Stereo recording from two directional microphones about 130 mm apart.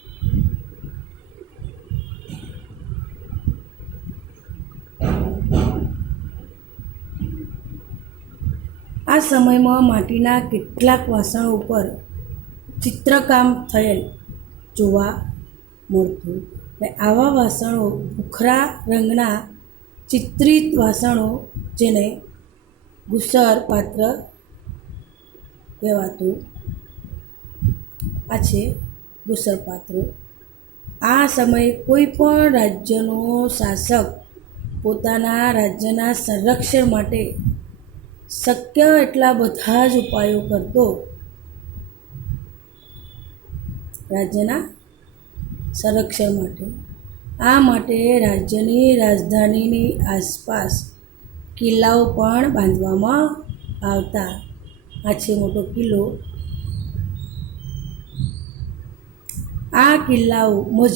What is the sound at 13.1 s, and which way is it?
A woman's voice, 90° right.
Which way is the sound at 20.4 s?
90° right.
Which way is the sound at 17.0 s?
90° right.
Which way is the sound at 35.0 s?
90° right.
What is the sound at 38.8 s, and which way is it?
Speech, 90° right.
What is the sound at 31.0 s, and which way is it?
Speech, 90° right.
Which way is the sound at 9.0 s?
90° right.